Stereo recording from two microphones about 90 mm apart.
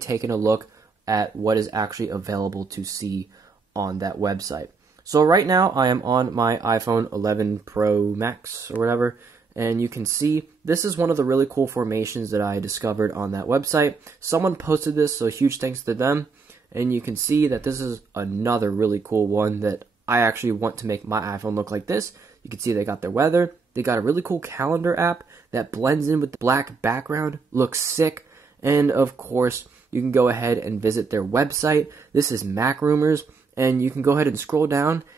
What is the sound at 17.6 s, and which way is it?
Speech, 30° right (ahead or behind).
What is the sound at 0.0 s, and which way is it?
Speech, 35° right (ahead or behind).